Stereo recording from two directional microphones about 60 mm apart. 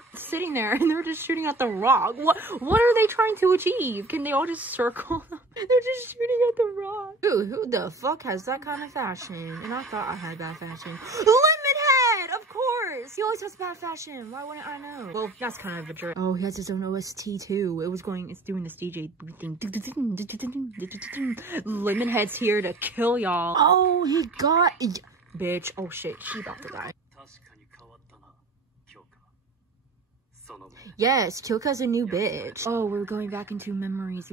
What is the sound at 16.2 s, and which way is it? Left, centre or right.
Speech, right.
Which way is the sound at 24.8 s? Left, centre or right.
Right.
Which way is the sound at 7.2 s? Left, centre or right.
Right.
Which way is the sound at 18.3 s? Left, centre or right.
Right.